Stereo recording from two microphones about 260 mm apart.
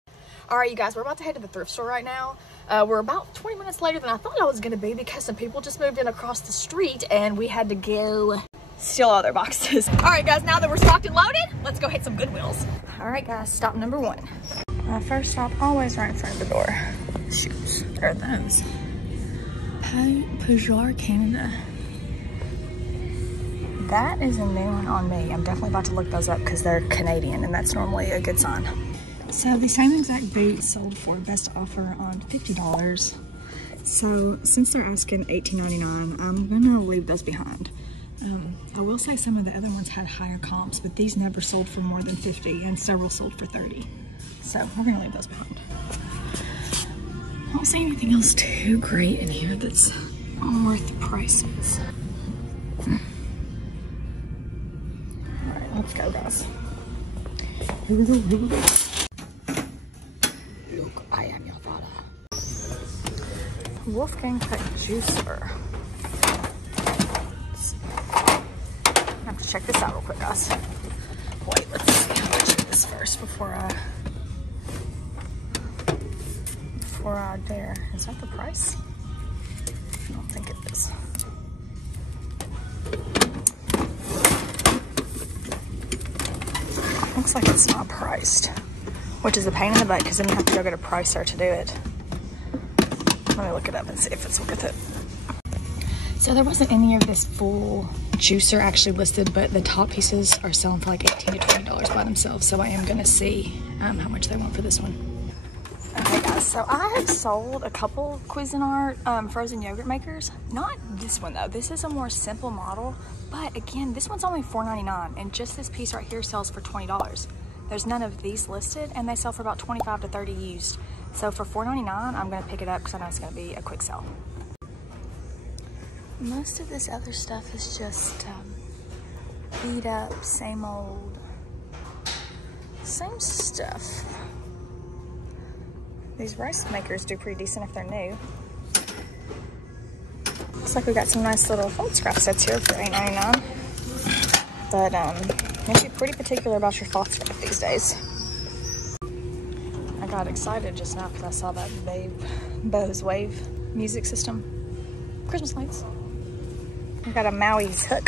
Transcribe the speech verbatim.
All right, you guys, we're about to head to the thrift store right now. Uh, we're about twenty minutes later than I thought I was going to be because some people just moved in across the street and we had to go steal all their boxes. All right, guys, now that we're stocked and loaded, let's go hit some Goodwills. All right, guys, stop number one. My first stop, always right in front of the door. Shoes. There are those. Pajor Canada. That is a new one on me. I'm definitely about to look those up because they're Canadian and that's normally a good sign. So the same exact boot sold for best offer on fifty dollars. So since they're asking eighteen ninety-nine, I'm gonna leave those behind. Um, I will say some of the other ones had higher comps, but these never sold for more than fifty and several sold for thirty. So we're gonna leave those behind. I don't see anything else too great in here that's worth the prices. All right, let's go, guys. Look, I am your father. Wolfgang Peck juicer. I have to check this out real quick, guys. Wait, let's see how much it is first before I before I dare. Is that the price? I don't think it is. Looks like it's not priced, which is a pain in the butt because then you have to go get a pricer to do it. Let me look it up and see if it's worth it. So there wasn't any of this full juicer actually listed, but the top pieces are selling for like eighteen to twenty dollars by themselves. So I am gonna see um, how much they want for this one. Okay, guys, so I have sold a couple Cuisinart um, frozen yogurt makers. Not this one though. This is a more simple model, but again, this one's only four ninety-nine, and just this piece right here sells for twenty dollars. There's none of these listed, and they sell for about twenty-five to thirty used. So for four ninety-nine, I'm gonna pick it up because I know it's gonna be a quick sell. Most of this other stuff is just um, beat up, same old, same stuff. These rice makers do pretty decent if they're new. Looks like we got some nice little fold scrap sets here for eight ninety-nine. But um, you should be pretty particular about your fold scrap these days. I got excited just now because I saw that Babe Bose Wave music system. Christmas lights. I got a Maui's hook.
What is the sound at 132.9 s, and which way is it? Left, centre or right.
A woman's voice, centre.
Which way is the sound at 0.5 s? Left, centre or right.
Centre.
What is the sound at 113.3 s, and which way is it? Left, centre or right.
Speech, centre.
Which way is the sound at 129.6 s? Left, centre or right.
Centre.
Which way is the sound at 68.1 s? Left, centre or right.
Centre.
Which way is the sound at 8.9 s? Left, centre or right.
Centre.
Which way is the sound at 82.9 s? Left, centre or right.
Centre.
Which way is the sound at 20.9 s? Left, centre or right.
Left.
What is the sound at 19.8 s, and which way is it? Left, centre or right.
Music, left.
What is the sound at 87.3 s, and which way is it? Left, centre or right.
A woman's voice, centre.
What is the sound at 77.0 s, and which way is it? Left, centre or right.
A woman's voice, centre.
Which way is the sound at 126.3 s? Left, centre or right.
Centre.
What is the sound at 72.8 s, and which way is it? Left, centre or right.
Speech, centre.